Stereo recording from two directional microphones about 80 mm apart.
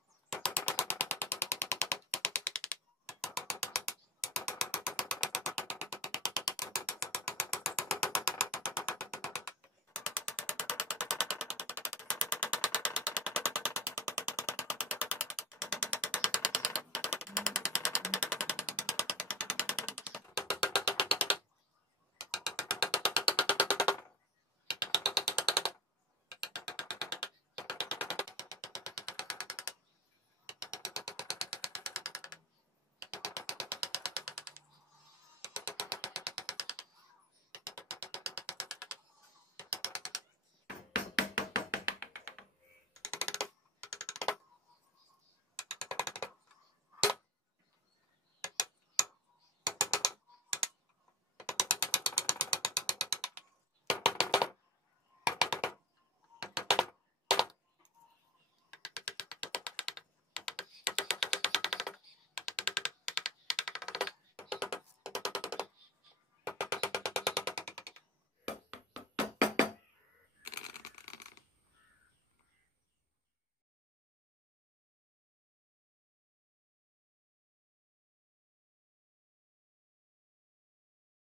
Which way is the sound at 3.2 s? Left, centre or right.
Centre.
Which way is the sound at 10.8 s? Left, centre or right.
Centre.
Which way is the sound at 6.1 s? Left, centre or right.
Left.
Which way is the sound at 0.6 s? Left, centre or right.
Left.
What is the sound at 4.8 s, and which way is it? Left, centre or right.
Ratchet, centre.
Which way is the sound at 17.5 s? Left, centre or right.
Centre.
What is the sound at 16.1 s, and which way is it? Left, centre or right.
Ratchet, centre.